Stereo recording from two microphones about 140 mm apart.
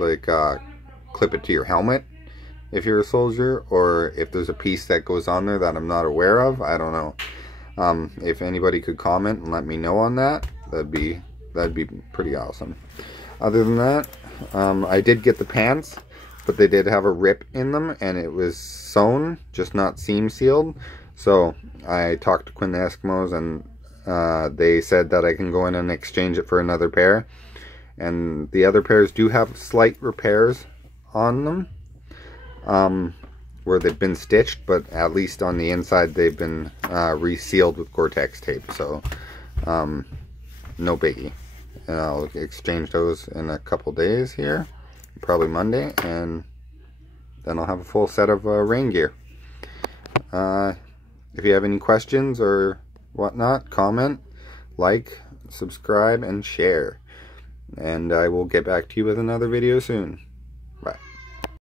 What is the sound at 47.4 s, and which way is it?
Speech, 20° left (ahead or behind).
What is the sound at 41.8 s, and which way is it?
Speech, 25° left (ahead or behind).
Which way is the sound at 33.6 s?
20° left (ahead or behind).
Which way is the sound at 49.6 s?
25° left (ahead or behind).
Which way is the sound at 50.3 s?
30° left (ahead or behind).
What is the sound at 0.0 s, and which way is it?
Speech, 30° left (ahead or behind).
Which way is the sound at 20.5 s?
20° left (ahead or behind).